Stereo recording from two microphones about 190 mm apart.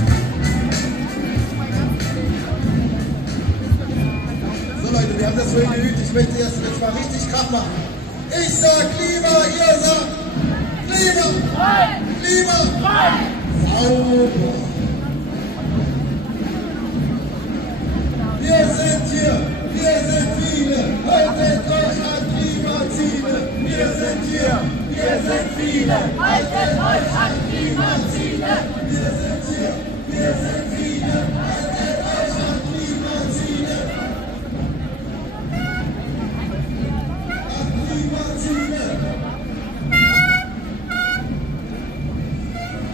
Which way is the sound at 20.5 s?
60° left (ahead or behind).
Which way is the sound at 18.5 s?
60° left (ahead or behind).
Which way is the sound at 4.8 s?
55° left (ahead or behind).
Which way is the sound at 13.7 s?
55° left (ahead or behind).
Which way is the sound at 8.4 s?
60° left (ahead or behind).